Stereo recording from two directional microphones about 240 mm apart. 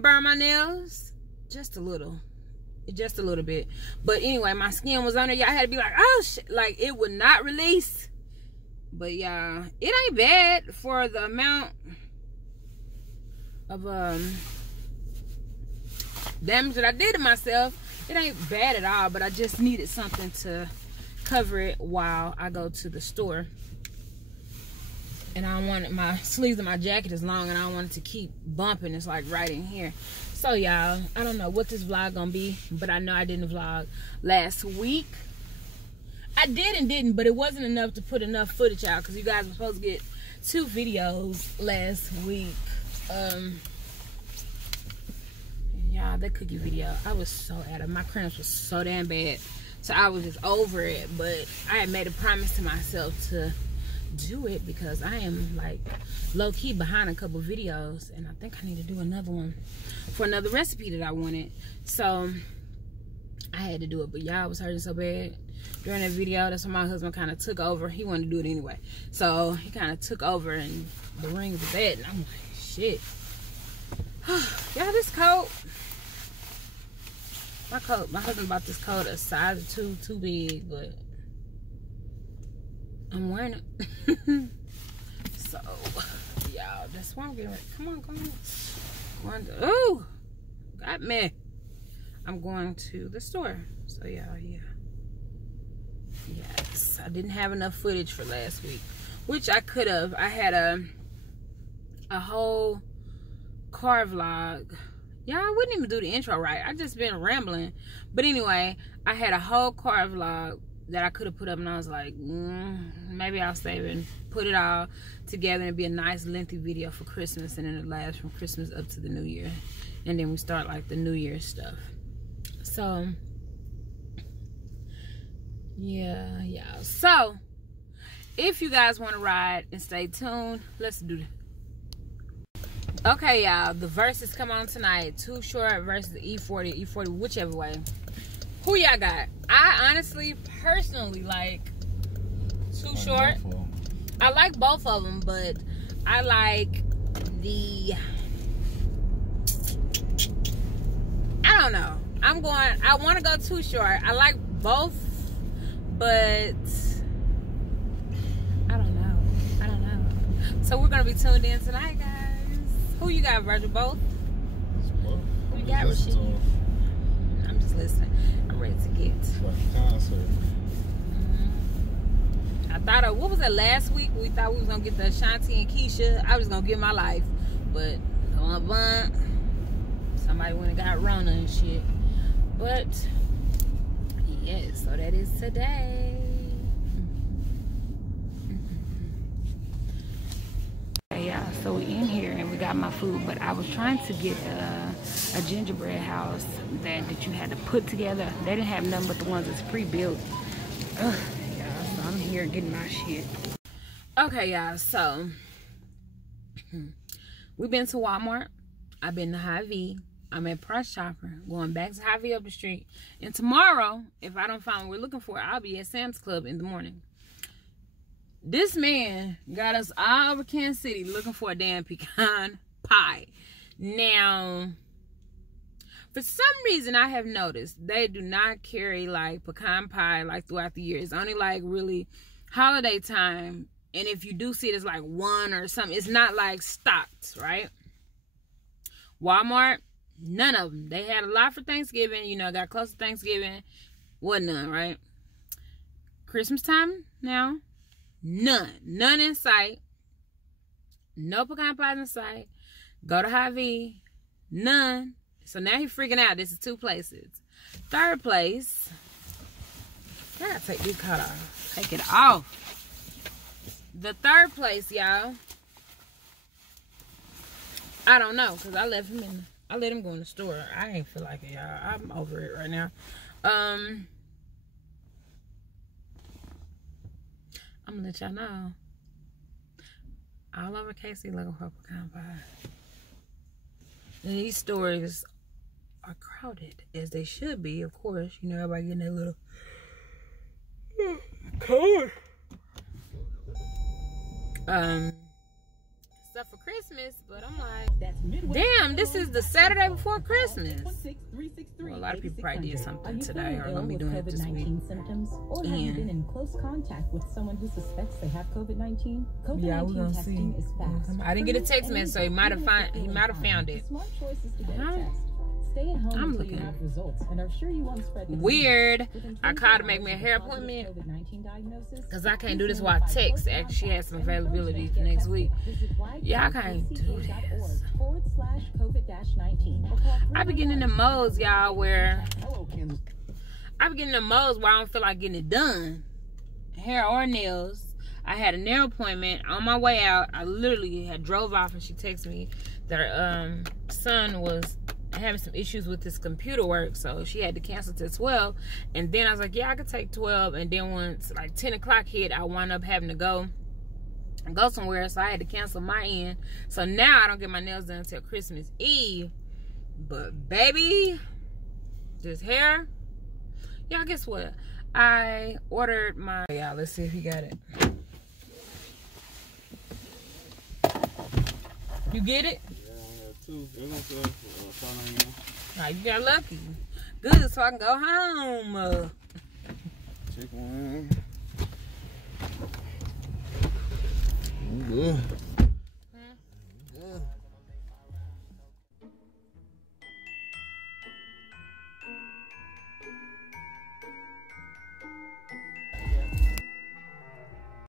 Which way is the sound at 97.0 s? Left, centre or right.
Centre.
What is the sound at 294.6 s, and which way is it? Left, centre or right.
Speech, centre.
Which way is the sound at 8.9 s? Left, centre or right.
Centre.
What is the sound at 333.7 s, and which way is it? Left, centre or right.
Speech, centre.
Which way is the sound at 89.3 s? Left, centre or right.
Centre.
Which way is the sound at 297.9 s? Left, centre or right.
Centre.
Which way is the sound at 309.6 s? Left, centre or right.
Centre.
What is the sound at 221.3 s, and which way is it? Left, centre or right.
A woman's voice, centre.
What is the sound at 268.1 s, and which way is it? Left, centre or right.
Speech, centre.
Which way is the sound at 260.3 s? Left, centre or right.
Centre.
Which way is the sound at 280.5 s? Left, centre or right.
Centre.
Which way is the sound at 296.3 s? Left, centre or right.
Centre.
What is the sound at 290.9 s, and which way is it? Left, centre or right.
Wheeze, centre.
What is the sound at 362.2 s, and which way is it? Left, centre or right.
Speech, centre.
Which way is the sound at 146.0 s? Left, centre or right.
Centre.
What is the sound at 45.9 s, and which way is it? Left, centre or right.
Speech, centre.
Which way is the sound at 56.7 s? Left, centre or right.
Centre.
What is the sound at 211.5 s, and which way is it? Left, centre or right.
A woman's voice, centre.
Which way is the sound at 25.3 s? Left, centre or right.
Centre.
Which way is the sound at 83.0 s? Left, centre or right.
Centre.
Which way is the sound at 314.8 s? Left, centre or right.
Centre.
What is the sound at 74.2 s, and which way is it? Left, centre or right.
Speech, centre.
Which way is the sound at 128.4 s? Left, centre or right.
Centre.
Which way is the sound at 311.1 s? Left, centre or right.
Centre.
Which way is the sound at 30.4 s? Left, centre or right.
Right.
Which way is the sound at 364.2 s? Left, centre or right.
Centre.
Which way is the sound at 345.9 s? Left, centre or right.
Centre.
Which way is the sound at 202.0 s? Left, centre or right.
Centre.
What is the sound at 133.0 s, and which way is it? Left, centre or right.
A woman's voice, centre.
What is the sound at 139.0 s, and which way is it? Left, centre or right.
A woman's voice, centre.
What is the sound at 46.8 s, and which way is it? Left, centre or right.
Speech, centre.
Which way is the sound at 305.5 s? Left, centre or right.
Centre.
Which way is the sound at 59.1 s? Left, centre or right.
Right.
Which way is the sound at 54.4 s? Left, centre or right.
Centre.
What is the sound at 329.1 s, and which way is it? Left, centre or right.
Music, centre.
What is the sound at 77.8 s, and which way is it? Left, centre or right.
Speech, centre.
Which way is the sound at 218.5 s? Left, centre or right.
Centre.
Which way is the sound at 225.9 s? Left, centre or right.
Centre.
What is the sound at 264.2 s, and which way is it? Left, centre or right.
Speech, centre.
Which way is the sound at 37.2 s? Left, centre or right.
Right.